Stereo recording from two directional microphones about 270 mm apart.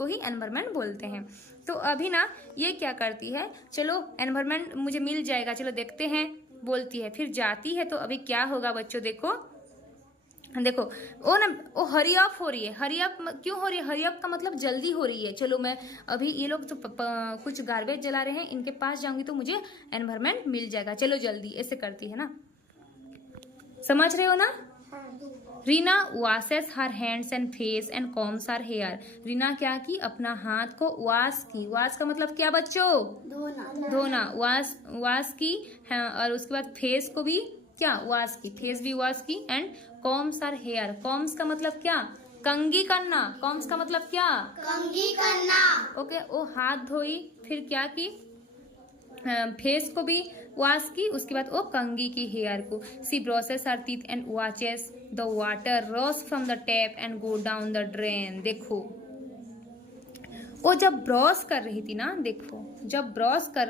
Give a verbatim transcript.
को ही एनवायरनमेंट बोलते हैं। तो अभी ना ये क्या करती है, चलो एनवायरनमेंट मुझे मिल जाएगा, चलो देखते हैं बोलती है, फिर जाती है। तो अभी क्या होगा बच्चों, देखो देखो वो ना वो हरी अप हो रही है। हरी अप क्यों हो रही है, हरी अप का मतलब जल्दी हो रही है। चलो मैं अभी ये लोग तो प, प, कुछ गार्बेज जला रहे हैं, इनके पास जाऊंगी तो मुझे एनवायरनमेंट मिल जाएगा, चलो जल्दी, ऐसे करती है ना। समझ रहे हो ना। Reena washes her hands and face and corms her hair. Reena क्या की, अपना हाथ को वॉश की। वॉश का मतलब क्या बच्चों, धोना धोना वॉश वॉश की, और उसके बाद फेस को भी क्या वॉश की, फेस भी वॉश की। And corms are here. Corms का मतलब क्या, कंघी करना। कॉम्स का मतलब क्या, कंघी करना। ओके, वो हाथ धोई, फिर क्या की, फेस को भी वॉश की, उसके बाद वो कंघी की हेयर को। सी brushes her teeth and watches the water rush from the tap and go down the drain. देखो वो जब ब्रश कर रही थी ना, देखो जब ब्रश कर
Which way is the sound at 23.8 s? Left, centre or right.
Centre.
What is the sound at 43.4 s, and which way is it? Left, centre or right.
A woman's voice, left.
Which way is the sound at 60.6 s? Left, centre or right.
Centre.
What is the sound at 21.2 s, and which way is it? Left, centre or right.
A woman's voice, centre.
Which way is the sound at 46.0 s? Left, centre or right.
Centre.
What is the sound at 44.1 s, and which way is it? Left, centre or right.
A woman's voice, centre.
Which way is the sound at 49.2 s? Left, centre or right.
Centre.